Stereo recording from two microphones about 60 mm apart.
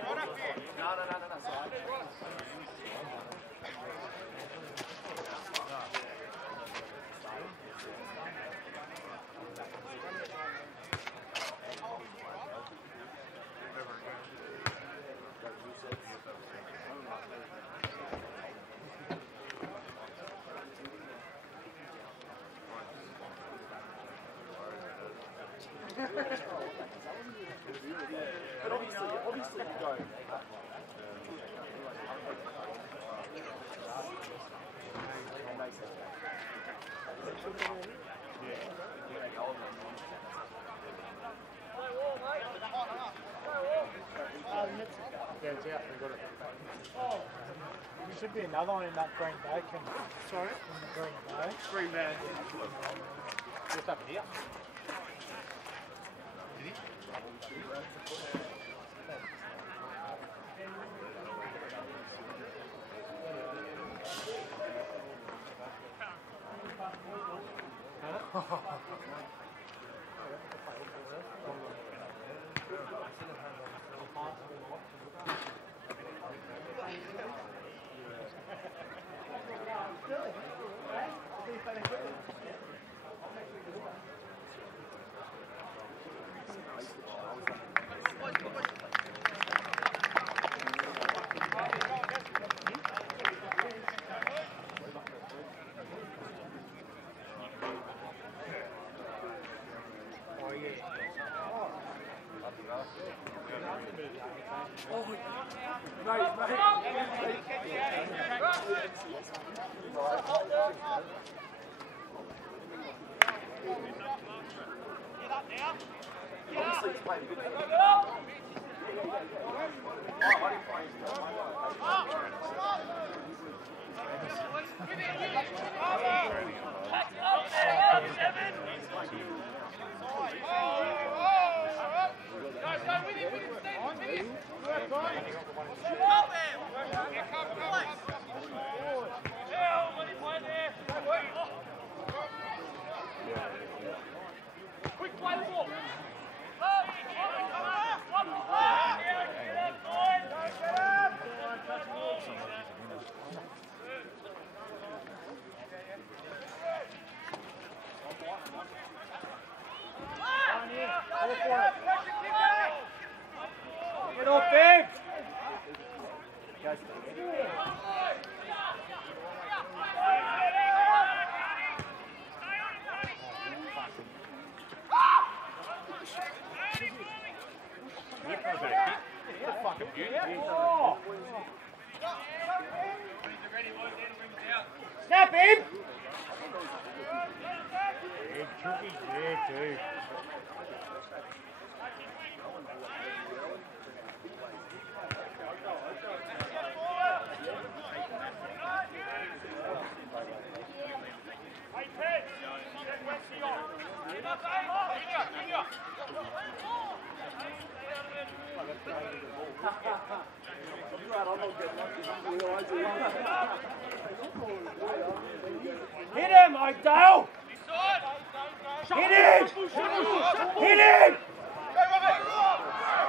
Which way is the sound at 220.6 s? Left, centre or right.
Right.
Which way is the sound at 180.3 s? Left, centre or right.
Right.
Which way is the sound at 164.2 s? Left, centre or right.
Right.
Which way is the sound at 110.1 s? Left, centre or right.
Centre.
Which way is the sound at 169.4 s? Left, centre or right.
Centre.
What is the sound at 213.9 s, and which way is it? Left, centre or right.
Chatter, right.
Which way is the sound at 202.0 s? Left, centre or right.
Right.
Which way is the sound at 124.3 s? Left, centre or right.
Centre.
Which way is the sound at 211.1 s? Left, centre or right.
Right.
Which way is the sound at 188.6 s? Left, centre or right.
Right.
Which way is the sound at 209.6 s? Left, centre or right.
Right.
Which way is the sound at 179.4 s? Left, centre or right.
Left.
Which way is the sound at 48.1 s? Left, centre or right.
Centre.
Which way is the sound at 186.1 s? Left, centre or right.
Left.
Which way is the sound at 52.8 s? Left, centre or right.
Left.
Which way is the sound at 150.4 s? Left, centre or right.
Centre.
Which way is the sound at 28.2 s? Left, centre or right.
Left.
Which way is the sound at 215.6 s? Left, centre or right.
Right.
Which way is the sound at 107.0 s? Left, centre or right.
Left.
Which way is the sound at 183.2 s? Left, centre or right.
Right.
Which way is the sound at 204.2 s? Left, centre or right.
Centre.